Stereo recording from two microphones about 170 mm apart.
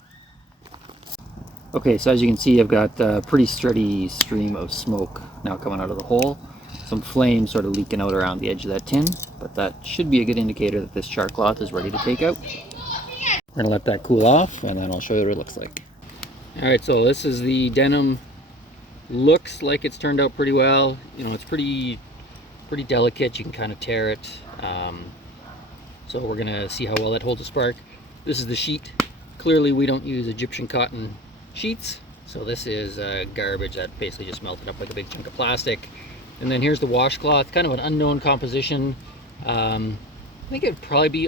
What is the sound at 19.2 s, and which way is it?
Speech, 90° left.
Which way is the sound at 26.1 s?
90° left.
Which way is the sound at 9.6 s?
5° left (ahead or behind).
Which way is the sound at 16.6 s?
90° left.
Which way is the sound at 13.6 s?
30° left (ahead or behind).